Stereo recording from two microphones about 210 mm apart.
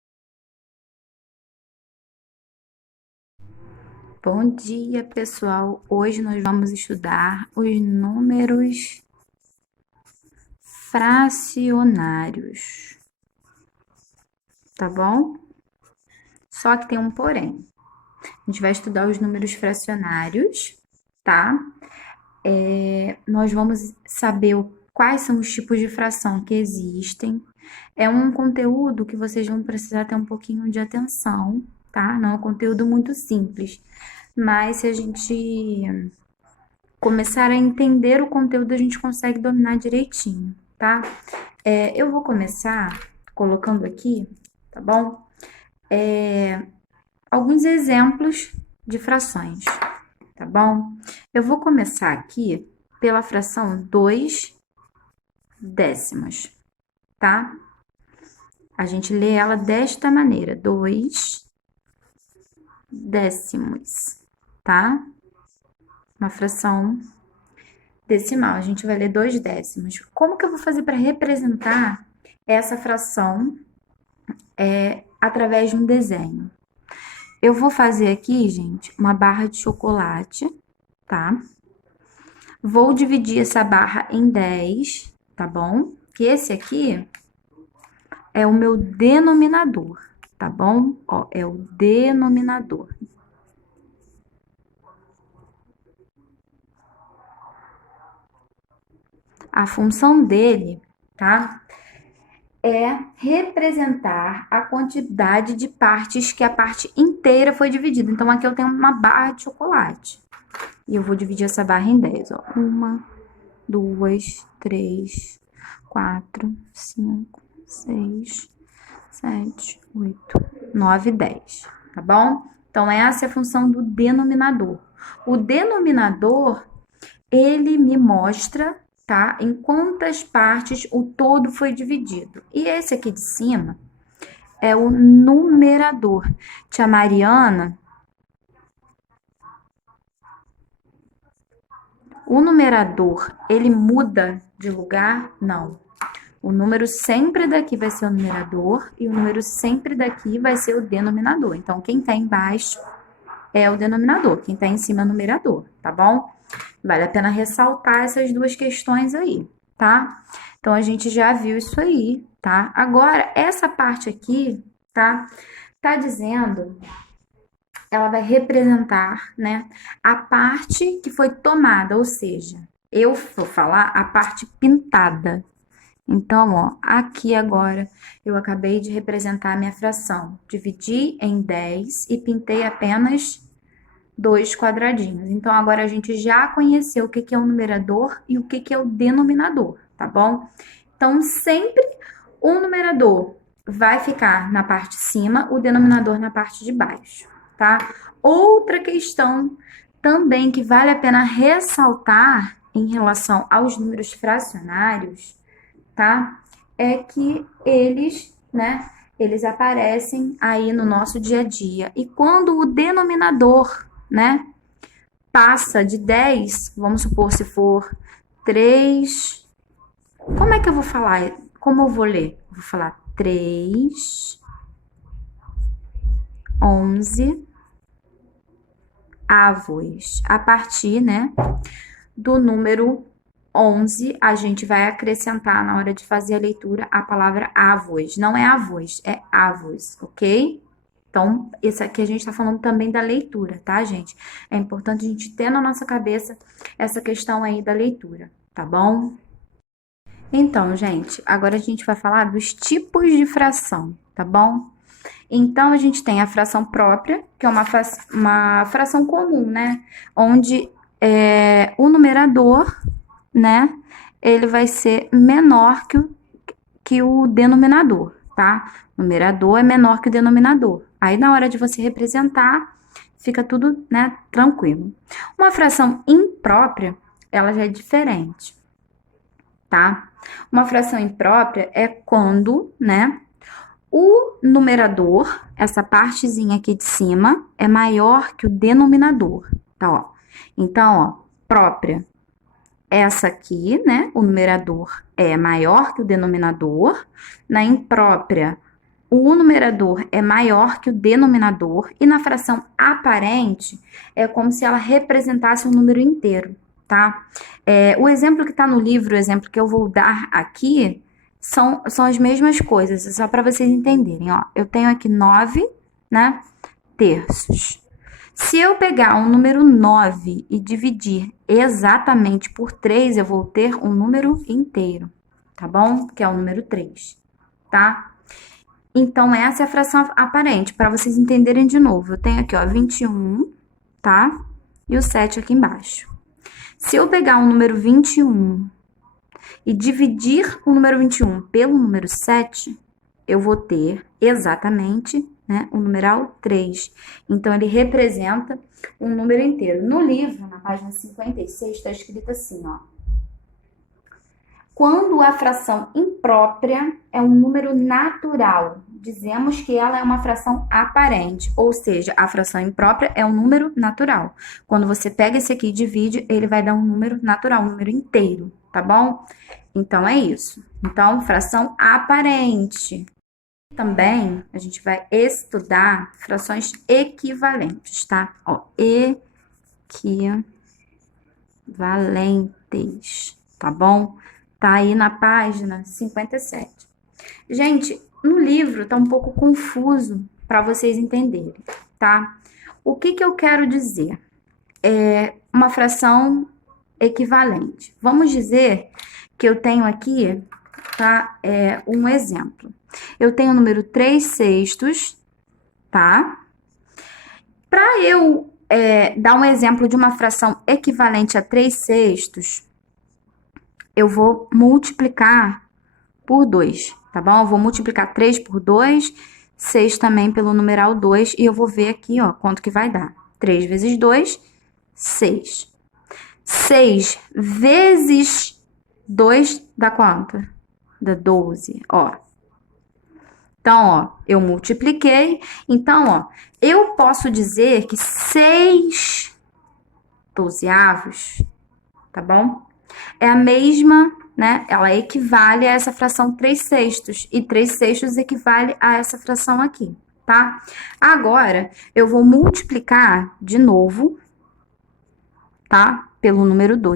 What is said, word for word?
Bom dia, pessoal! Hoje nós vamos estudar os números fracionários, tá bom? Só que tem um porém. A gente vai estudar os números fracionários, tá? É, nós vamos saber quais são os tipos de fração que existem. É um conteúdo que vocês vão precisar ter um pouquinho de atenção, tá? Não é um conteúdo muito simples, mas se a gente começar a entender o conteúdo, a gente consegue dominar direitinho, tá? É, eu vou começar colocando aqui, tá bom? É, alguns exemplos de frações, tá bom? Eu vou começar aqui pela fração dois décimas, tá? A gente lê ela desta maneira, dois décimos, tá? Uma fração decimal, a gente vai ler dois décimos. Como que eu vou fazer para representar essa fração é, através de um desenho? Eu vou fazer aqui, gente, uma barra de chocolate, tá? Vou dividir essa barra em dez, tá bom? Que esse aqui é o meu denominador, tá bom? Ó, é o denominador. A função dele, tá? É representar a quantidade de partes que a parte inteira foi dividida. Então, aqui eu tenho uma barra de chocolate. E eu vou dividir essa barra em dez, ó. Uma, duas, três, quatro, cinco, seis, sete, oito, nove, dez, tá bom? Então, essa é a função do denominador. O denominador, ele me mostra, tá? Em quantas partes o todo foi dividido. E esse aqui de cima é o numerador. Tia Mariana, o numerador, ele muda de lugar? Não. O número sempre daqui vai ser o numerador e o número sempre daqui vai ser o denominador. Então, quem tá embaixo é o denominador, quem tá em cima é o numerador, tá bom? Vale a pena ressaltar essas duas questões aí, tá? Então, a gente já viu isso aí, tá? Agora, essa parte aqui, tá? Tá dizendo, ela vai representar, né, a parte que foi tomada, ou seja, eu vou falar a parte pintada. Então, ó, aqui agora eu acabei de representar a minha fração. Dividi em dez e pintei apenas dois quadradinhos. Então, agora a gente já conheceu o que que é o numerador e o que que é o denominador, tá bom? Então, sempre o numerador vai ficar na parte de cima, o denominador na parte de baixo, tá? Outra questão também que vale a pena ressaltar em relação aos números fracionários, tá? É que eles, né, eles aparecem aí no nosso dia a dia. E quando o denominador, né, passa de dez, vamos supor se for três, como é que eu vou falar? Como eu vou ler? Eu vou falar três, onze, avós. A partir, né, do número onze, a gente vai acrescentar na hora de fazer a leitura a palavra avós. Não é avós, é avós, ok? Então, isso aqui a gente tá falando também da leitura, tá, gente? É importante a gente ter na nossa cabeça essa questão aí da leitura, tá bom? Então, gente, agora a gente vai falar dos tipos de fração, tá bom? Então, a gente tem a fração própria, que é uma, uma fração comum, né? Onde é, o numerador, né, ele vai ser menor que o, que o denominador, tá? O numerador é menor que o denominador. Aí, na hora de você representar, fica tudo, né, tranquilo. Uma fração imprópria, ela já é diferente, tá? Uma fração imprópria é quando, né, o numerador, essa partezinha aqui de cima, é maior que o denominador, tá, ó. Então, ó, própria, essa aqui, né, o numerador é maior que o denominador. Na imprópria, o numerador é maior que o denominador. E na fração aparente, é como se ela representasse um número inteiro, tá? É, o exemplo que tá no livro, o exemplo que eu vou dar aqui, são, são as mesmas coisas, é só para vocês entenderem, ó. Eu tenho aqui nove, né, terços. Se eu pegar um número nove e dividir exatamente por três, eu vou ter um número inteiro, tá bom? Que é o número três, tá? Então, essa é a fração aparente, para vocês entenderem de novo. Eu tenho aqui, ó, vinte e um, tá? E o sete aqui embaixo. Se eu pegar o número vinte e um e dividir o número vinte e um pelo número sete, eu vou ter exatamente, né, o numeral três. Então, ele representa um número inteiro. No livro, na página cinquenta e seis, está escrito assim, ó. Quando a fração imprópria é um número natural, dizemos que ela é uma fração aparente, ou seja, a fração imprópria é um número natural. Quando você pega esse aqui e divide, ele vai dar um número natural, um número inteiro, tá bom? Então, é isso. Então, fração aparente. Também, a gente vai estudar frações equivalentes, tá? Ó, equivalentes, tá bom? Tá aí na página cinquenta e sete. Gente, no livro tá um pouco confuso para vocês entenderem, tá? O que que eu quero dizer? É uma fração equivalente. Vamos dizer que eu tenho aqui, tá? É um exemplo. Eu tenho o número três sextos, tá? Para eu é, dar um exemplo de uma fração equivalente a três sextos, eu vou multiplicar por dois, tá bom? Eu vou multiplicar três por dois, seis também pelo numeral dois, e eu vou ver aqui, ó, quanto que vai dar. três vezes dois, seis. seis vezes dois dá quanto? Dá doze, ó. Então, ó, eu multipliquei. Então, ó, eu posso dizer que seis dozeavos, tá bom? É a mesma, né? Ela equivale a essa fração três sextos. E três sextos equivale a essa fração aqui, tá? Agora, eu vou multiplicar de novo, tá? Pelo número dois.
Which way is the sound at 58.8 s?
55° left (ahead or behind).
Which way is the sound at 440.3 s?
55° left (ahead or behind).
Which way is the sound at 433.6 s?
55° left (ahead or behind).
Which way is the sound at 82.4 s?
55° left (ahead or behind).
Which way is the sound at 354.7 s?
40° left (ahead or behind).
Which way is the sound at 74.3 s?
55° left (ahead or behind).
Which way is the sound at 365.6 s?
55° left (ahead or behind).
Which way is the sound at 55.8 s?
55° left (ahead or behind).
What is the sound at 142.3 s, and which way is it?
A woman's voice, 55° left (ahead or behind).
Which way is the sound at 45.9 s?
50° left (ahead or behind).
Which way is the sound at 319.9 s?
50° left (ahead or behind).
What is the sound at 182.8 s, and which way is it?
A woman's voice, 55° left (ahead or behind).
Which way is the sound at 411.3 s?
55° left (ahead or behind).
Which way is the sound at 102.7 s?
40° left (ahead or behind).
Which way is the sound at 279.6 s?
55° left (ahead or behind).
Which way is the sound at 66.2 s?
55° left (ahead or behind).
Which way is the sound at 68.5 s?
50° left (ahead or behind).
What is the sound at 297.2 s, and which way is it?
A woman's voice, 55° left (ahead or behind).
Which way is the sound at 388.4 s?
55° left (ahead or behind).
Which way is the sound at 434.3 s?
55° left (ahead or behind).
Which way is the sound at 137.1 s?
55° left (ahead or behind).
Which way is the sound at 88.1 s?
50° left (ahead or behind).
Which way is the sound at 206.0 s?
50° left (ahead or behind).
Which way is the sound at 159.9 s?
55° left (ahead or behind).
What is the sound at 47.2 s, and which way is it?
A woman's voice, 55° left (ahead or behind).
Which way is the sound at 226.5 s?
50° left (ahead or behind).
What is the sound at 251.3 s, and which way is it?
Speech, 55° left (ahead or behind).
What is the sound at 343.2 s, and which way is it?
A woman's voice, 55° left (ahead or behind).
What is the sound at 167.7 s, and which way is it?
Speech, 45° left (ahead or behind).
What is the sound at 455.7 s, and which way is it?
Speech, 55° left (ahead or behind).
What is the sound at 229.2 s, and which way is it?
A woman's voice, 55° left (ahead or behind).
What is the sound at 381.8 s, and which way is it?
Speech, 55° left (ahead or behind).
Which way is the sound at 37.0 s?
55° left (ahead or behind).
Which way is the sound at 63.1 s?
55° left (ahead or behind).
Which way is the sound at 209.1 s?
45° left (ahead or behind).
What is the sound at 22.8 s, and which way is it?
A woman's voice, 55° left (ahead or behind).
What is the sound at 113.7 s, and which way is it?
A woman's voice, 50° left (ahead or behind).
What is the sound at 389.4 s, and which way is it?
A woman's voice, 50° left (ahead or behind).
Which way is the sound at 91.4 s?
50° left (ahead or behind).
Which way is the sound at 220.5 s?
55° left (ahead or behind).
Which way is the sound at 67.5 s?
55° left (ahead or behind).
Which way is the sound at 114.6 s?
50° left (ahead or behind).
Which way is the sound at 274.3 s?
55° left (ahead or behind).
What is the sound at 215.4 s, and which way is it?
A woman's voice, 55° left (ahead or behind).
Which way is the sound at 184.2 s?
50° left (ahead or behind).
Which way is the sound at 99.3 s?
50° left (ahead or behind).